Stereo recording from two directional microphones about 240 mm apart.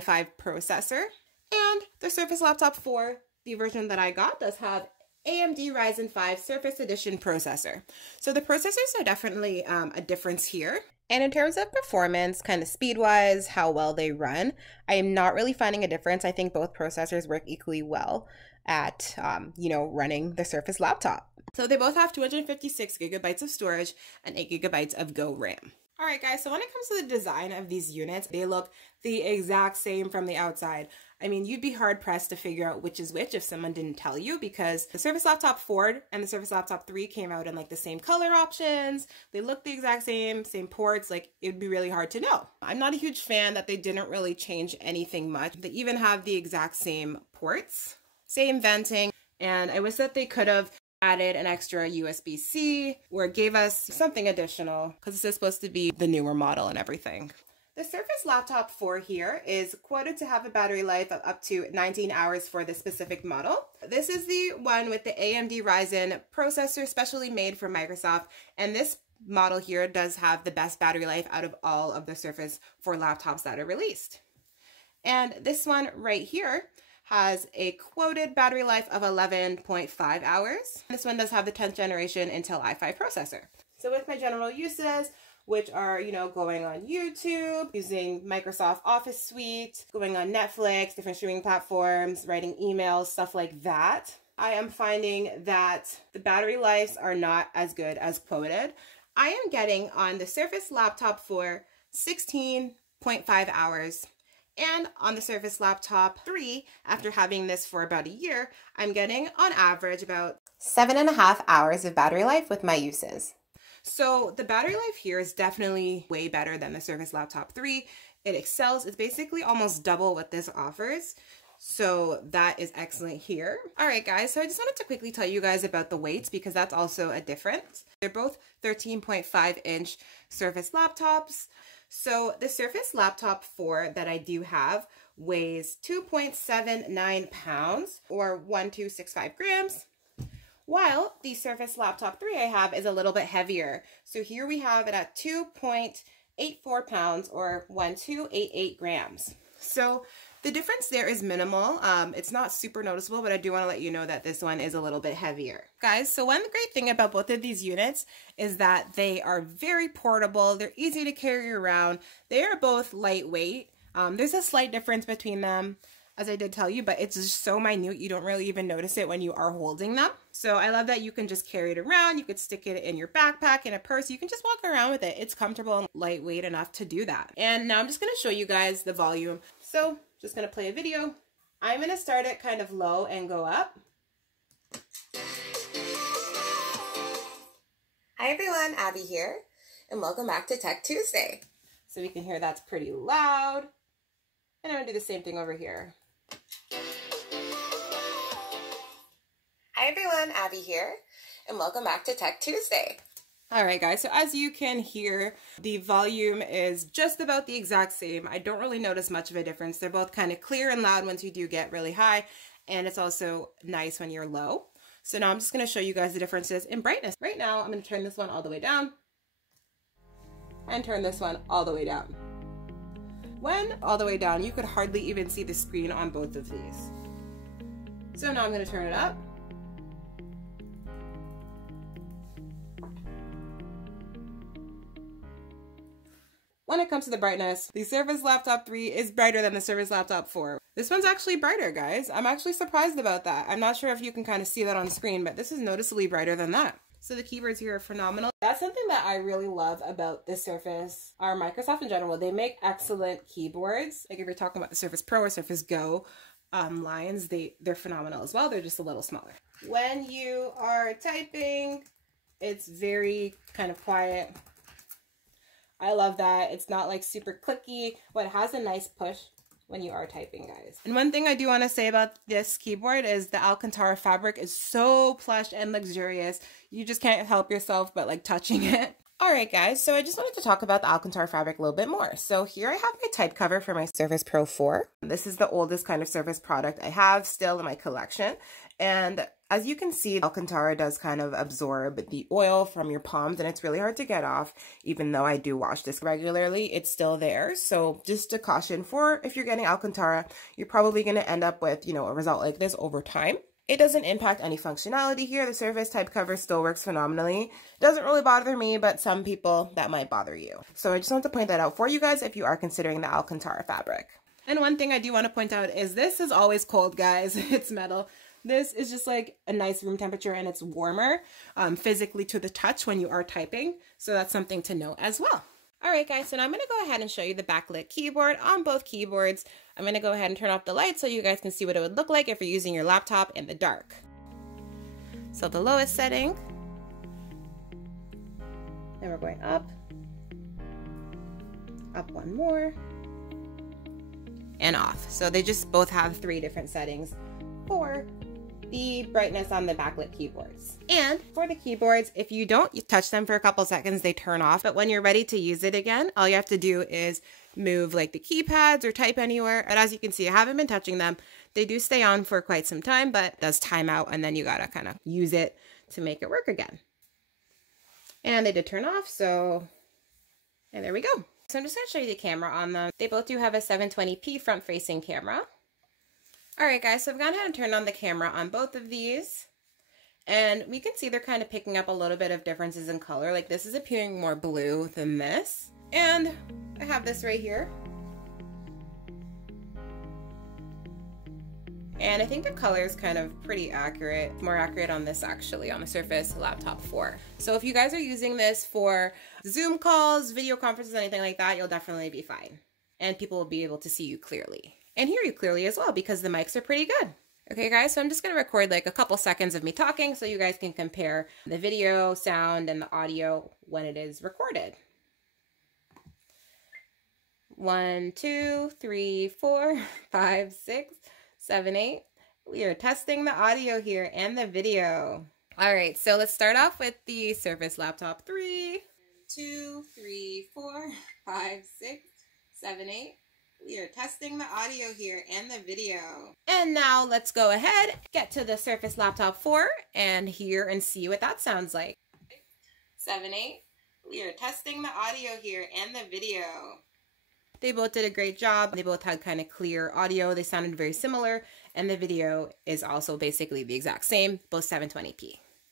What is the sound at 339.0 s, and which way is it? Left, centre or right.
Speech, right.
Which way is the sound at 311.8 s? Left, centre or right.
Centre.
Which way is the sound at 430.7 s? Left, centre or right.
Centre.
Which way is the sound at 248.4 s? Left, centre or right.
Right.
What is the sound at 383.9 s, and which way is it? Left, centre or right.
Speech, right.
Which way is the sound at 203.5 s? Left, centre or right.
Right.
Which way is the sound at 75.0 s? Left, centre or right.
Right.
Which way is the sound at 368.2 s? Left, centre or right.
Right.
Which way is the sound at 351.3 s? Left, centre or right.
Right.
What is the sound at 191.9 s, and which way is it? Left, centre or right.
A woman's voice, right.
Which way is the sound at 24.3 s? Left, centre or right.
Right.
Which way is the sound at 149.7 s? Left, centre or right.
Right.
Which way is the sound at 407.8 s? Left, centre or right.
Right.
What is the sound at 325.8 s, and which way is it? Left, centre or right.
Speech, right.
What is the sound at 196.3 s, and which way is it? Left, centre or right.
Music, centre.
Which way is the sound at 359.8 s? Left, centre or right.
Right.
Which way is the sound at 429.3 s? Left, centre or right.
Centre.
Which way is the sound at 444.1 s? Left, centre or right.
Centre.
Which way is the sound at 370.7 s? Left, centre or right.
Right.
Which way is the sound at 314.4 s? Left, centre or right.
Right.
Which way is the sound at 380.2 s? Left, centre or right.
Right.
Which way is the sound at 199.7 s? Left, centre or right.
Centre.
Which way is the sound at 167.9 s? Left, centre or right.
Right.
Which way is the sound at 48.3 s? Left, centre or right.
Right.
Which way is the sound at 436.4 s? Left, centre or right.
Right.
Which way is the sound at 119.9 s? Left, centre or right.
Right.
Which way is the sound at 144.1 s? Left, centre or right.
Right.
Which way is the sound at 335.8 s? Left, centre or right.
Right.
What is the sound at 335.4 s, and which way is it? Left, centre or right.
A woman's voice, right.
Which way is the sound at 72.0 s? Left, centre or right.
Right.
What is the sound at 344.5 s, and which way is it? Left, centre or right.
Speech, right.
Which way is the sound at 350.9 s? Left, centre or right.
Right.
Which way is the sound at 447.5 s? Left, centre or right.
Right.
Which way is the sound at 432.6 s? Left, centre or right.
Centre.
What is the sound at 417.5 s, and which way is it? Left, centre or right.
Speech, right.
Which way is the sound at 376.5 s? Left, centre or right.
Right.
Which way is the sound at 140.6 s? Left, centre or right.
Right.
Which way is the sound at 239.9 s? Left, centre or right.
Right.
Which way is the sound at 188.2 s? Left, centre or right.
Centre.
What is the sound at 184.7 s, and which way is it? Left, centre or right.
Music, centre.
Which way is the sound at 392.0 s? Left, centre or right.
Right.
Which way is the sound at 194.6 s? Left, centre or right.
Right.